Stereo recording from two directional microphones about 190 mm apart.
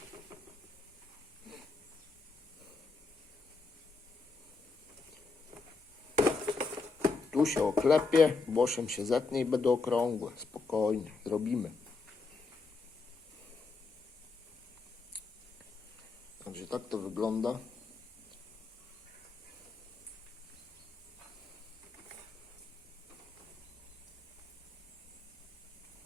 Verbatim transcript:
Tu się oklepie, Boszem się zetnie i będą okrągłe. Spokojnie, zrobimy. Także tak to wygląda.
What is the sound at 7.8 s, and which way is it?
Speech, centre (ahead or behind).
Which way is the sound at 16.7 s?
Centre (ahead or behind).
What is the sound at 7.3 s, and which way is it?
Drawer open or close, centre (ahead or behind).